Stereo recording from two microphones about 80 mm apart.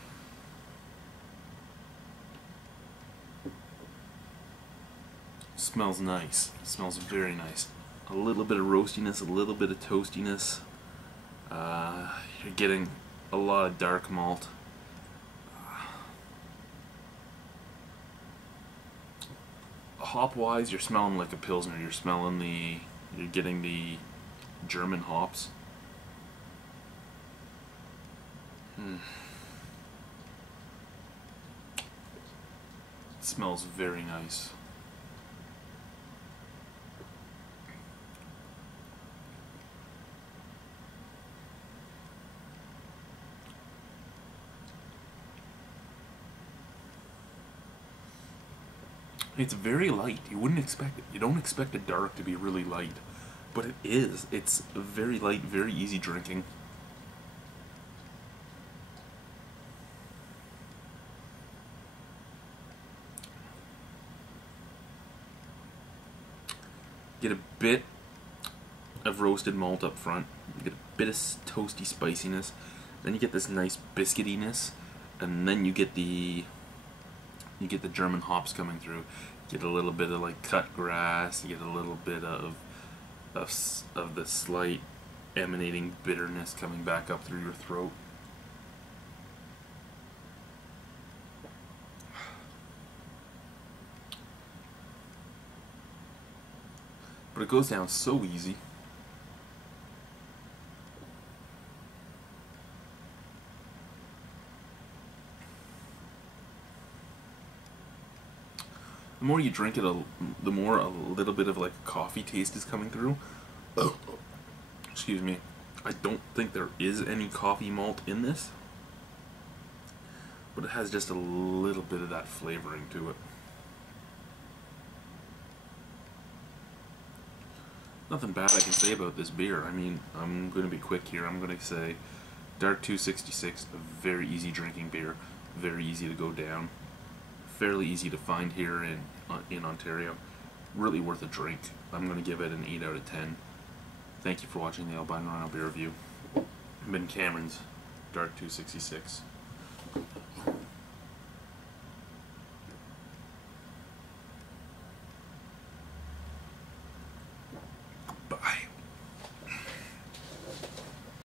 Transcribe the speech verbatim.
Smells nice. Smells very nice. A little bit of roastiness, a little bit of toastiness. Uh, you're getting a lot of dark malt. Hop-wise, you're smelling like a Pilsner. You're smelling the, you're getting the German hops. Hmm. It smells very nice. It's very light. You wouldn't expect it. You don't expect a dark to be really light, but it is. It's very light, very easy drinking. Get a bit of roasted malt up front. You get a bit of toasty spiciness. Then you get this nice biscuitiness, and then you get the you get the German hops coming through. You get a little bit of like cut grass. You get a little bit of of of the slight emanating bitterness coming back up through your throat. But it goes down so easy. The more you drink it, a, the more a little bit of like coffee taste is coming through. Oh. Excuse me. I don't think there is any coffee malt in this, but it has just a little bit of that flavoring to it. Nothing bad I can say about this beer. I mean, I'm going to be quick here. I'm going to say Dark two sixty-six, a very easy drinking beer, very easy to go down, fairly easy to find here in uh, in Ontario. Really worth a drink. I'm going to give it an eight out of ten. Thank you for watching the Albino Rhino Beer Review. I've been Cameron's Dark two sixty-six.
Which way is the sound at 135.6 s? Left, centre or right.
Centre.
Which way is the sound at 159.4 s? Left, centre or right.
Centre.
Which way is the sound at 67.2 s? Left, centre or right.
Centre.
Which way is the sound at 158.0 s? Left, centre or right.
Centre.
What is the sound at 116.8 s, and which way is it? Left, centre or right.
Speech, centre.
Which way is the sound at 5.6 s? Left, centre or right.
Centre.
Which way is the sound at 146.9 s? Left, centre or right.
Centre.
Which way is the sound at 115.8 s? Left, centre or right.
Centre.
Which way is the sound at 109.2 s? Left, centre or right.
Centre.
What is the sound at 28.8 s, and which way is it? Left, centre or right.
Speech, centre.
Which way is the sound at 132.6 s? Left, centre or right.
Centre.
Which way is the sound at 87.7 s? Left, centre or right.
Left.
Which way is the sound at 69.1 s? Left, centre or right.
Centre.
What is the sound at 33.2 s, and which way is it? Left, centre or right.
Speech, centre.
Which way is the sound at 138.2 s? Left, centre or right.
Centre.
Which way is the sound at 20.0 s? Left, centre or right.
Centre.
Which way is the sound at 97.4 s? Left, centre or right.
Centre.